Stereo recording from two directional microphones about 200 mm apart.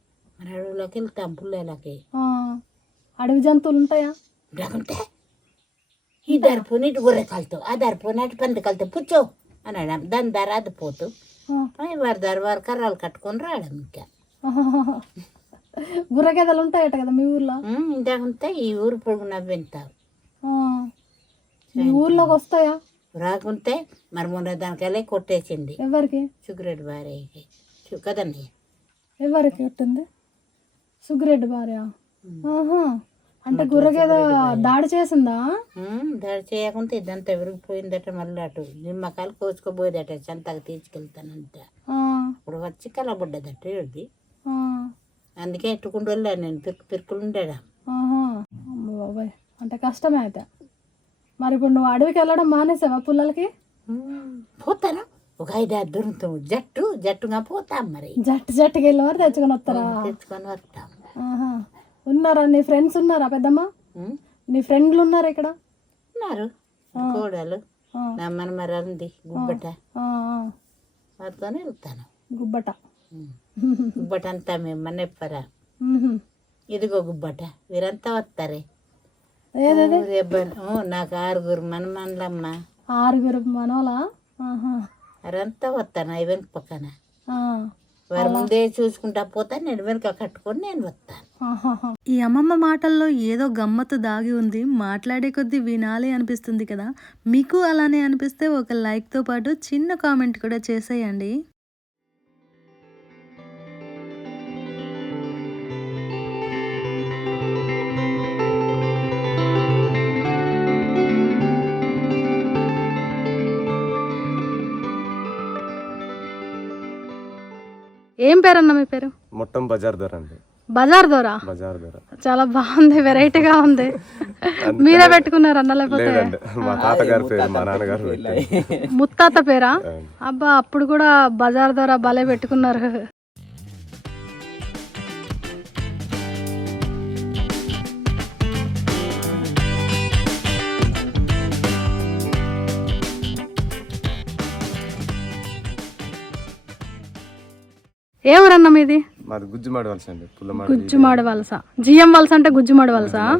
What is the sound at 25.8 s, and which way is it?
A woman's voice, 30° left (ahead or behind).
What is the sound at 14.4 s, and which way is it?
A woman's voice, 25° left (ahead or behind).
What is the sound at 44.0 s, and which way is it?
A woman's voice, 5° right (ahead or behind).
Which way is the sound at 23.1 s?
Centre (ahead or behind).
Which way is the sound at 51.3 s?
30° left (ahead or behind).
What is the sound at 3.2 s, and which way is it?
A woman's voice, 30° left (ahead or behind).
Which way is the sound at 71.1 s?
Centre (ahead or behind).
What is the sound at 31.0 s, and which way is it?
A woman's voice, 25° left (ahead or behind).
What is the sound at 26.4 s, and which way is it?
Speech, centre (ahead or behind).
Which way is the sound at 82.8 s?
25° left (ahead or behind).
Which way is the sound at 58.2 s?
30° left (ahead or behind).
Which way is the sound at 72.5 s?
30° left (ahead or behind).